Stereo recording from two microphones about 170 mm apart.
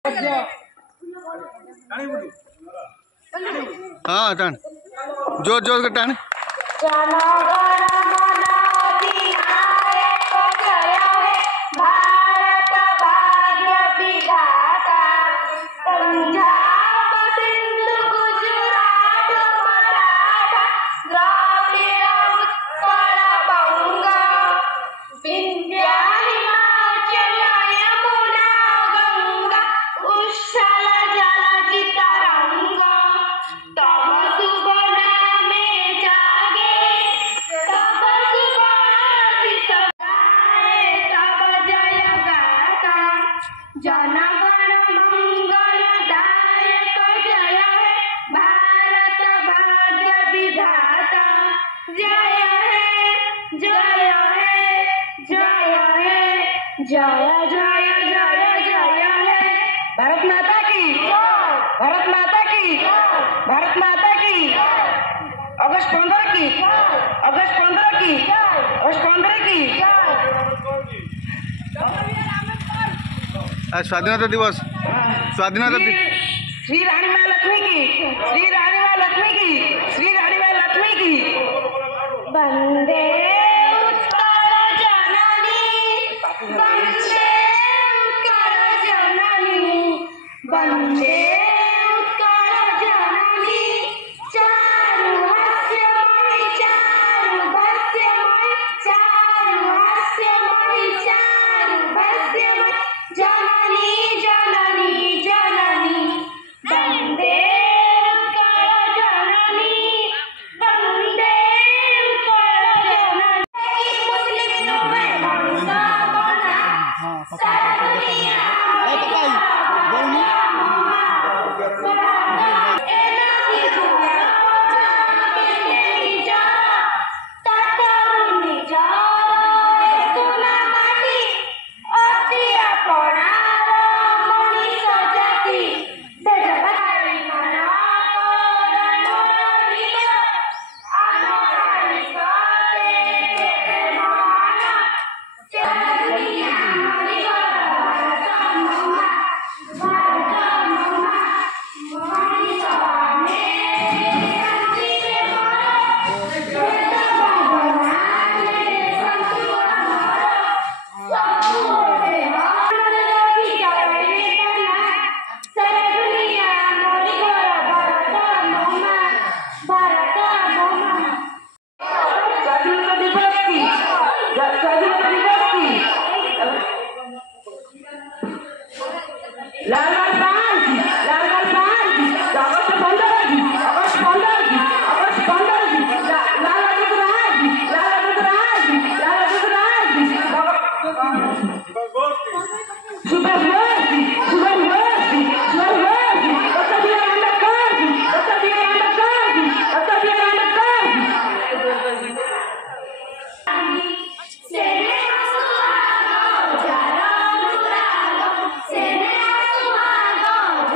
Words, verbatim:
हाँ टान जोर जोर कर टान जय जय जय जय है भारत माता की भारत माता की भारत माता की अगस्त पंद्रह की अगस्त पंद्रह की अगस्त पंद्रह की स्वाधीनता दिवस स्वाधीनता श्री रानी माँ लक्ष्मी की श्री रानी माँ लक्ष्मी की श्री रानी माँ लक्ष्मी की वंदे वंदे उत्कल जननी चारु हास्यमयी चारु भास्यमयी चारु हास्यमयी चारु भास्यमयी जननी जननी जननी वंदे उत्कल जननी वंदे उत्कल जननी मुस्लिम में सारा दुनिया लाल लाल पान जी लाल लाल पान जी अगस्त पंद्रह जी अगस्त पंद्रह जी अगस्त पंद्रह जी लाल लाल गुजरात जी लाल लाल गुजरात जी लाल लाल गुजरात जी सुबह जी सुबह जी सुबह जी doctor B are Ambedkar ji doctor B are Ambedkar ji doctor B are Ambedkar ji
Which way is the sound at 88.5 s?
50° left (ahead or behind).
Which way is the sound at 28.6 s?
15° left (ahead or behind).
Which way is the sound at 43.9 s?
50° left (ahead or behind).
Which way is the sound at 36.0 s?
45° left (ahead or behind).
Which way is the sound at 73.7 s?
5° right (ahead or behind).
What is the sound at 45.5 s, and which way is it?
Child singing, 65° left (ahead or behind).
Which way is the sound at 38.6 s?
50° left (ahead or behind).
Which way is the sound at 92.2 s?
45° left (ahead or behind).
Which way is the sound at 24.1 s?
10° left (ahead or behind).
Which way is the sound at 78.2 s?
30° left (ahead or behind).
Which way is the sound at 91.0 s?
45° left (ahead or behind).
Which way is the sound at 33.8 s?
45° left (ahead or behind).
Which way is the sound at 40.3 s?
60° left (ahead or behind).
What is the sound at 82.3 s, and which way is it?
Female singing, 40° left (ahead or behind).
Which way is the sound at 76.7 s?
35° left (ahead or behind).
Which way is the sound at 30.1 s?
30° left (ahead or behind).